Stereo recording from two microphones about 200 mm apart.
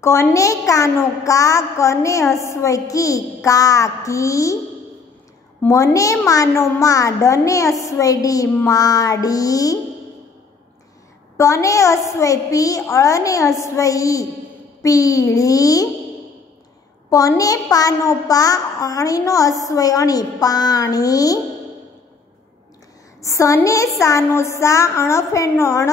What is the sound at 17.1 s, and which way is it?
A woman's voice, 15° left (ahead or behind).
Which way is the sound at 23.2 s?
15° left (ahead or behind).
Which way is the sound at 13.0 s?
15° left (ahead or behind).